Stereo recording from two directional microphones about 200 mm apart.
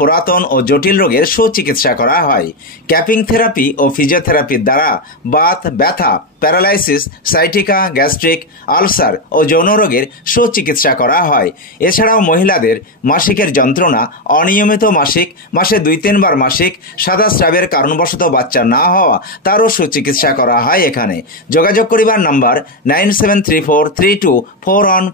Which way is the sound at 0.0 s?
45° left (ahead or behind).